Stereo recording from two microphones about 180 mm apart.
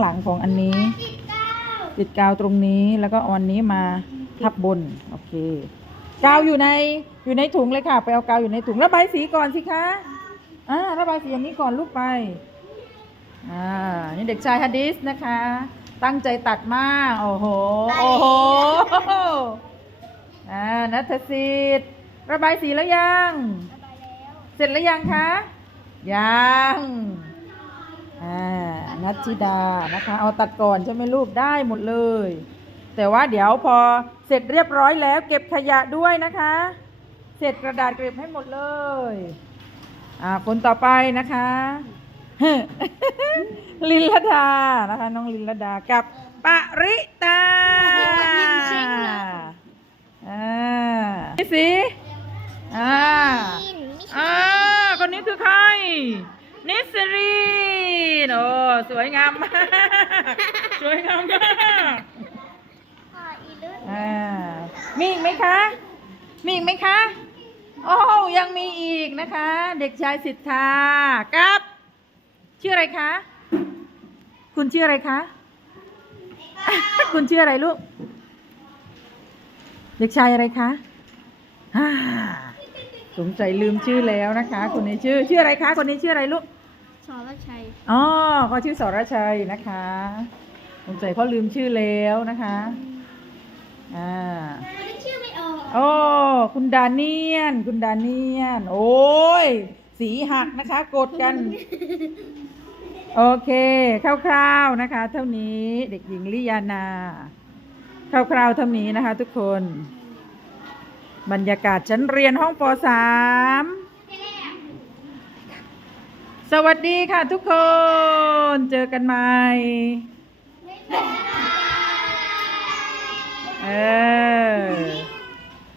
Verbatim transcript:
หลังของอันนี้ติดกาวตรงนี้แล้วก็เอาอันนี้มาทับบนโอเคกาวอยู่ในอยู่ในถุงเลยค่ะไปเอากาวอยู่ในถุงระบายสีก่อนสิคะอ่าระบายสีอย่างนี้ก่อนลูกไปอ่านี่เด็กชายฮาดิสนะคะตั้งใจตัดมากโอ้โหโอ้โหอ่านัทศิษย์ระบายสีแล้วยังระบายแล้วเสร็จแล้วยังคะยังอ่านัทธิดานะคะเอาตัดก่อนใช่ไหมลูกได้หมดเลยแต่ว่าเดี๋ยวพอเสร็จเรียบร้อยแล้วเก็บขยะด้วยนะคะเสร็จกระดาษเก็บให้หมดเลยอ่าคนต่อไปนะคะลินลดานะคะน้องลินลดากับปริตาอ่านี่สิอ่าอ่าคนนี้คือใครนิสรีนโอ้สวยงามมากสวยงามมากอ่ามีอีกไหมคะมีอีกไหมคะโอ้ยังมีอีกนะคะเด็กชายสิทธากับชื่ออะไรคะคุณชื่ออะไรคะคุณชื่ออะไรลูกเด็กชายอะไรคะสงสัยลืมชื่อแล้วนะคะคนนี้ชื่อชื่ออะไรคะคนนี้ชื่ออะไรลูกสรชัยอ๋อเขาชื่อสรชัยนะคะสงสัยเขาลืมชื่อแล้วนะคะอ่าชื่อไม่ออกโอ้คุณดาเนียนคุณดาเนียนโอ้ยสีหักนะคะกดกันโอเคคร่าวๆนะคะเท่านี้เด็กหญิงลิยานาคร่าวๆเท่านี้นะคะทุกคนบรรยากาศชั้นเรียนห้องป.สาม สวัสดีค่ะทุกคนเจอกันใหม่เออ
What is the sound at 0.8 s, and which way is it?
Children playing, 15° left (ahead or behind).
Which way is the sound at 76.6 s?
10° left (ahead or behind).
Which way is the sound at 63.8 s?
Centre (ahead or behind).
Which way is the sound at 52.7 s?
Centre (ahead or behind).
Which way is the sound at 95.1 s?
10° left (ahead or behind).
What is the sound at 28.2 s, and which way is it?
A woman's voice, 15° left (ahead or behind).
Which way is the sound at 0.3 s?
40° left (ahead or behind).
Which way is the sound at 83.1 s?
5° left (ahead or behind).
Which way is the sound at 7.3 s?
40° left (ahead or behind).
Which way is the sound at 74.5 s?
15° left (ahead or behind).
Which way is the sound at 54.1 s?
5° right (ahead or behind).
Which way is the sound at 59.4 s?
20° right (ahead or behind).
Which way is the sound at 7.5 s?
30° left (ahead or behind).